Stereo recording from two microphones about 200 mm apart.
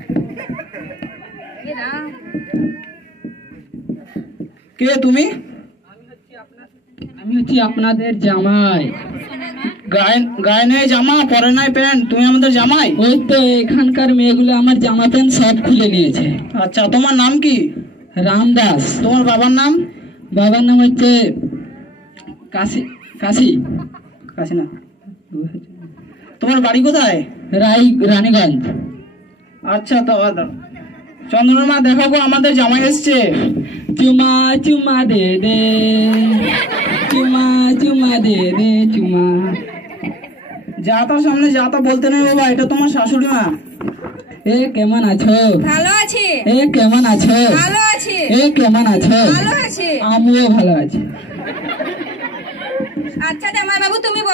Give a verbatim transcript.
কে তুমি? আমি হচ্ছি আপনাদের জামাই। গায়ে নেই জামা, পরে নাই প্যান্ট, তুমি আমাদের জামাই? ওই তো এখানকার মেয়েগুলো আমার জামা প্যান্ট সব খুলে নিয়েছে। আচ্ছা, তোমার নাম কি? রামদাস। তোমার বাবার নাম? বাবার নাম হচ্ছে কাশি। কাশি কাশি না। তোমার বাড়ি কোথায়? রাই রানীগঞ্জ। আচ্ছা, তো চন্দ্রমা দেখাবো, আমাদের জামাই এসছে। চুমা চুমা দে দে, চুমা চুমা দে দে, চুমা। যা তো সামনে যা তো বলতে নেই বাবা, এটা তোমার শাশুড়ি মা। এ কেমন আছো? ভালো আছি। এ কেমন আছো? ভালো আছি। এ কেমন আছো? ভালো আছি। আমিও ভালো আছি। আচ্ছা জামাই বাবু, তুমি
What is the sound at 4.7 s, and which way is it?
A man's voice, 65° left (ahead or behind).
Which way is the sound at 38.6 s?
65° left (ahead or behind).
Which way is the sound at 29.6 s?
65° left (ahead or behind).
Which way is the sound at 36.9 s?
70° left (ahead or behind).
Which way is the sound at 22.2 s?
65° left (ahead or behind).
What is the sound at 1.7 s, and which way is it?
A man's voice, 60° left (ahead or behind).